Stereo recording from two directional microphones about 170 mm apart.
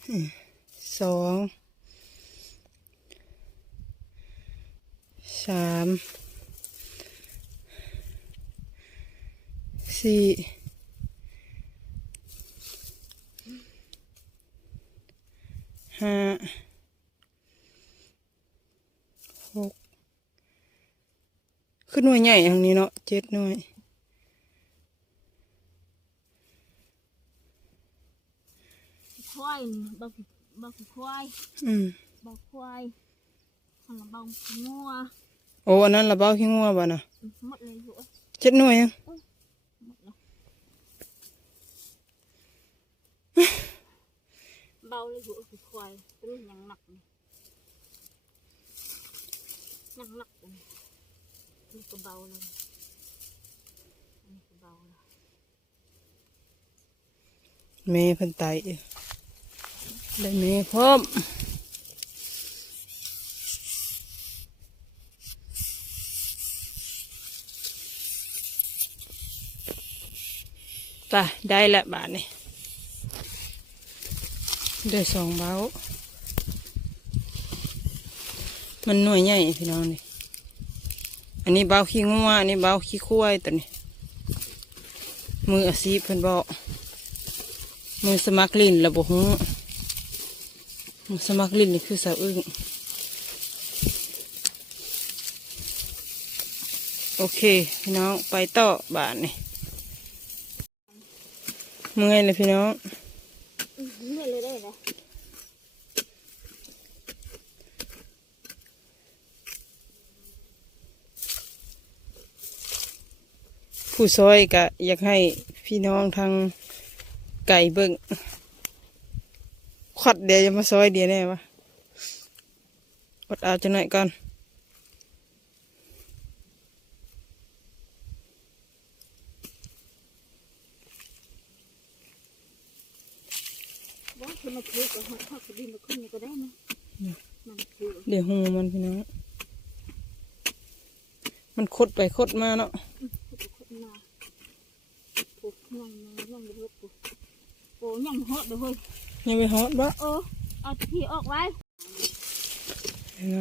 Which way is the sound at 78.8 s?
30° left (ahead or behind).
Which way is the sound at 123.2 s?
10° left (ahead or behind).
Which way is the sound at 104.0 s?
20° left (ahead or behind).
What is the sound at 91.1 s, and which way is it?
Speech, 30° left (ahead or behind).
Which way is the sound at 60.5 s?
15° left (ahead or behind).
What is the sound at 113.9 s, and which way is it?
Speech, 20° left (ahead or behind).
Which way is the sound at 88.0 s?
10° left (ahead or behind).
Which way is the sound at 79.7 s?
15° left (ahead or behind).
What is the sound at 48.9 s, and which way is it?
Tearing, 20° left (ahead or behind).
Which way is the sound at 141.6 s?
30° left (ahead or behind).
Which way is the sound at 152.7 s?
Centre (ahead or behind).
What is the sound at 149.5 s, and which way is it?
Speech, 15° left (ahead or behind).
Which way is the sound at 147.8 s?
20° left (ahead or behind).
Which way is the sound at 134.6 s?
5° left (ahead or behind).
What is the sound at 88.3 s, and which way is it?
Speech, 30° left (ahead or behind).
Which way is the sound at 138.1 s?
35° left (ahead or behind).